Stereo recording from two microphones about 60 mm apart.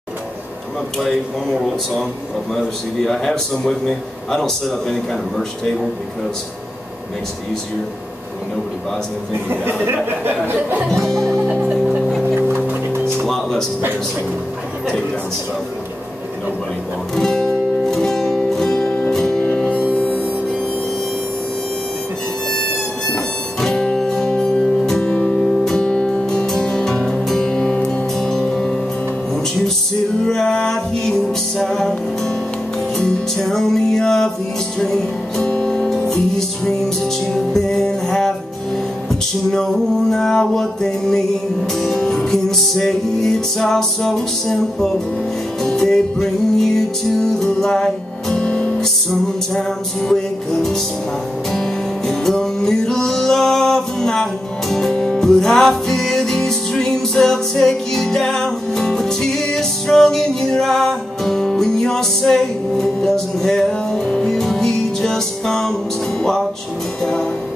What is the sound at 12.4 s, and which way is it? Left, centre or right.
Music, right.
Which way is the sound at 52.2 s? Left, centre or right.
Centre.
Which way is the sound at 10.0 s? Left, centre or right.
Right.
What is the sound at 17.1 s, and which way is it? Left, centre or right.
Music, centre.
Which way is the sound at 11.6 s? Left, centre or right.
Centre.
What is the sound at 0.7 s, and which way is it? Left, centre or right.
A man's voice, centre.